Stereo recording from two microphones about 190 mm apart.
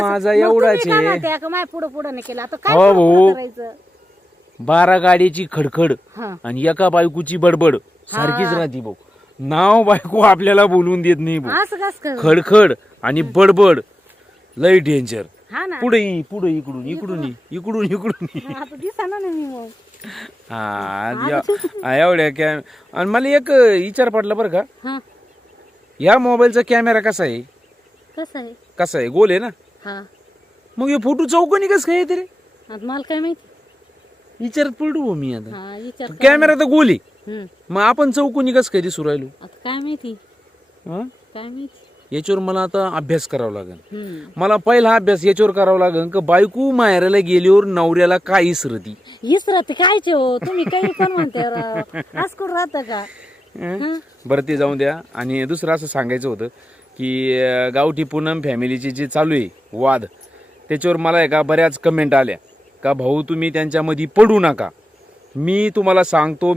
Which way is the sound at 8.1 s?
10° right (ahead or behind).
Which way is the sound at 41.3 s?
30° left (ahead or behind).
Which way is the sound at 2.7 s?
10° left (ahead or behind).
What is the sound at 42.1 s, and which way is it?
Speech, 5° right (ahead or behind).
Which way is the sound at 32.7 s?
20° left (ahead or behind).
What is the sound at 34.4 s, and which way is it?
Speech, centre (ahead or behind).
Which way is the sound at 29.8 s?
20° left (ahead or behind).